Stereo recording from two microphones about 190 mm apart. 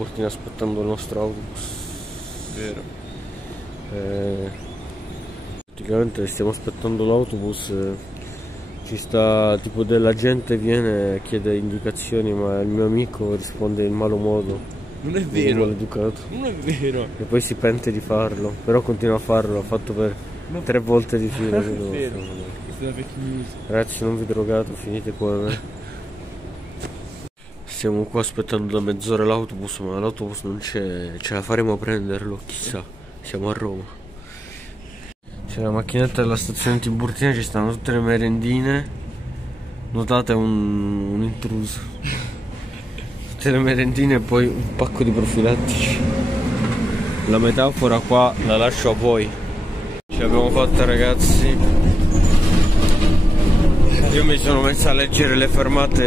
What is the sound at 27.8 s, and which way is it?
Speech, centre (ahead or behind).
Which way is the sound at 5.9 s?
Centre (ahead or behind).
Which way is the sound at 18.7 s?
10° left (ahead or behind).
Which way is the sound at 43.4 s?
Centre (ahead or behind).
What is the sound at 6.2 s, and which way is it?
Speech, 15° left (ahead or behind).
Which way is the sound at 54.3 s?
25° left (ahead or behind).